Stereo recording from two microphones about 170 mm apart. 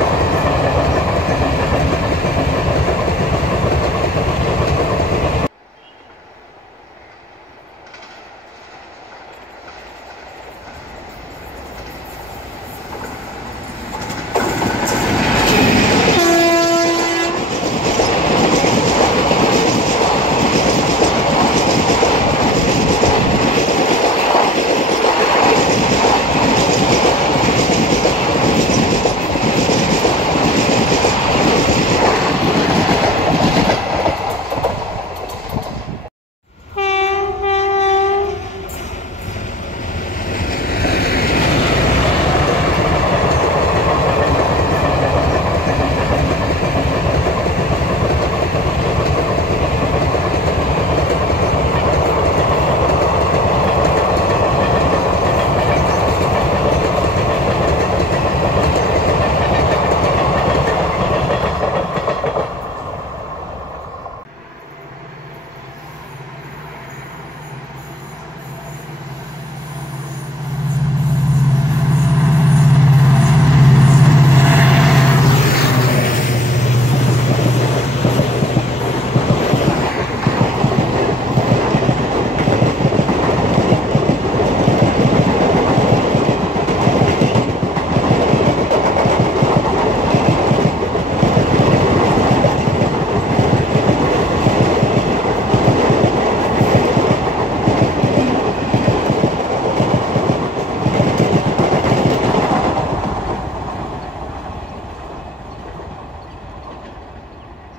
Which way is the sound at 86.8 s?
45° right (ahead or behind).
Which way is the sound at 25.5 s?
45° left (ahead or behind).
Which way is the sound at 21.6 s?
45° left (ahead or behind).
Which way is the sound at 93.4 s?
45° right (ahead or behind).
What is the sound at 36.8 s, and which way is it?
Train, 40° left (ahead or behind).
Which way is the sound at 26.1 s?
40° left (ahead or behind).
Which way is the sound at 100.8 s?
50° right (ahead or behind).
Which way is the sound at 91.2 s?
45° right (ahead or behind).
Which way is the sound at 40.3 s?
55° left (ahead or behind).